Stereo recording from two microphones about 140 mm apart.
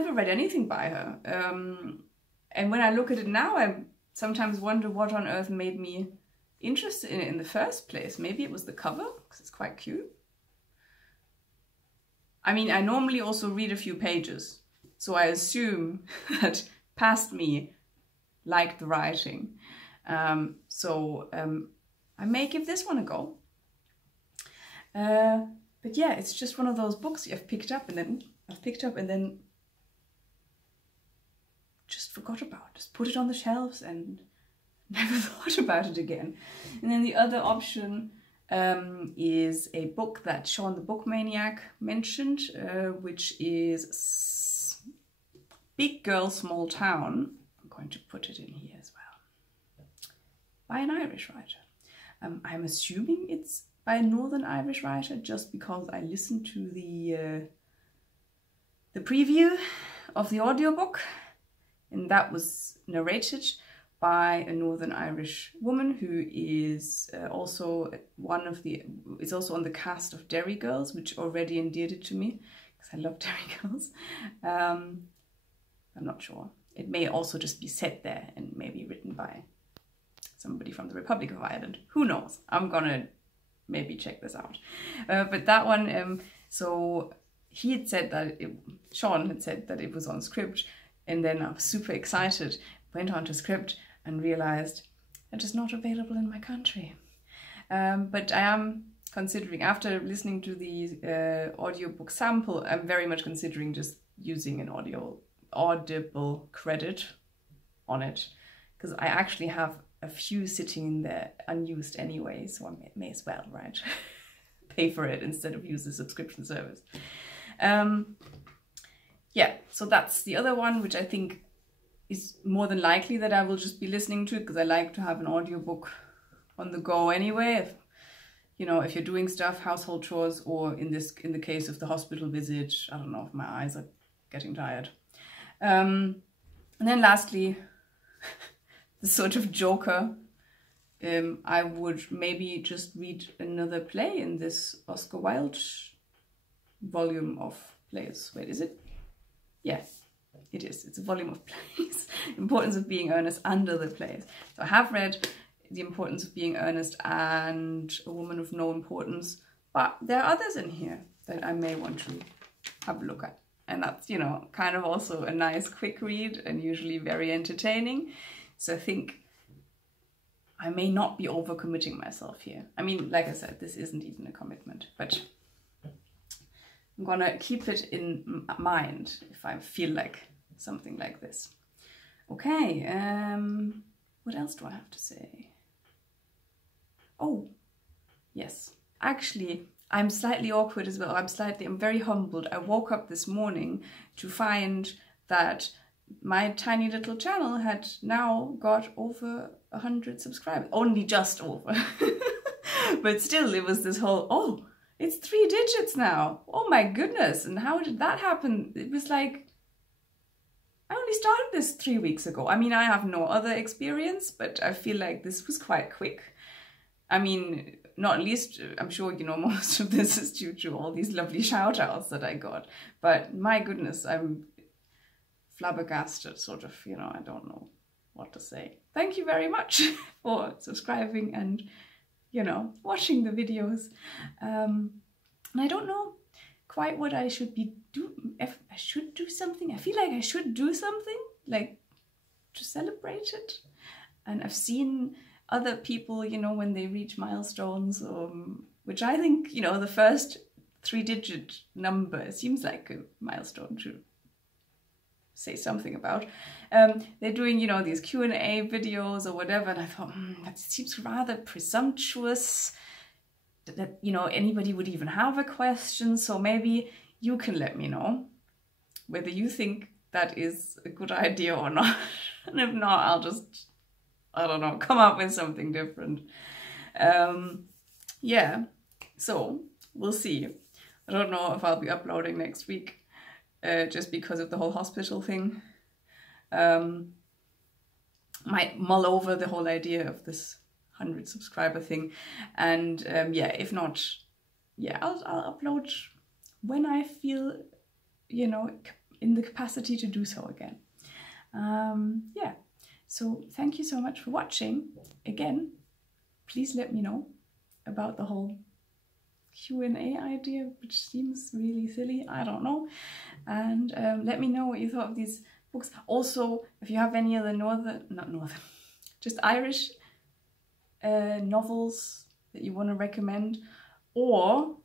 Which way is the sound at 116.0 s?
10° right (ahead or behind).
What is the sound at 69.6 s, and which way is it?
Speech, 5° right (ahead or behind).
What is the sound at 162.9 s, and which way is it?
Speech, 5° right (ahead or behind).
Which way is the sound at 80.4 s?
5° right (ahead or behind).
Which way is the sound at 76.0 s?
5° right (ahead or behind).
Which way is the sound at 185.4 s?
10° right (ahead or behind).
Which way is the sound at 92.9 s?
10° right (ahead or behind).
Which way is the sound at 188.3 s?
10° right (ahead or behind).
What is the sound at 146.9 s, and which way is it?
Speech, 10° right (ahead or behind).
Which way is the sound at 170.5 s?
10° right (ahead or behind).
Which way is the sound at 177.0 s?
25° right (ahead or behind).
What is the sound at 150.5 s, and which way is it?
Speech, 5° right (ahead or behind).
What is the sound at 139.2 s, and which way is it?
Speech, 10° right (ahead or behind).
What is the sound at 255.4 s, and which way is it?
Speech, 10° right (ahead or behind).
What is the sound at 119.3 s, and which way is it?
Speech, 10° right (ahead or behind).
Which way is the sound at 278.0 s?
5° right (ahead or behind).